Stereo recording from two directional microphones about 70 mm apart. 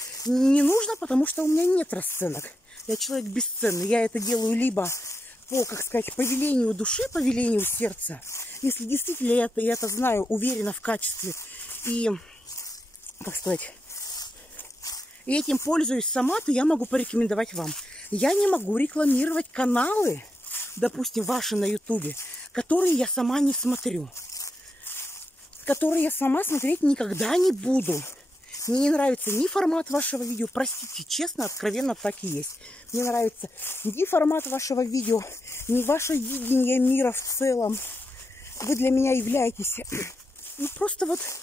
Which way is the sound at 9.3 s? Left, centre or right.
Left.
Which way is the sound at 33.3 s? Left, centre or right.
Left.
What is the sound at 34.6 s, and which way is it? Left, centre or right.
Speech, left.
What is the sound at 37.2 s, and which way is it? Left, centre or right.
Speech, left.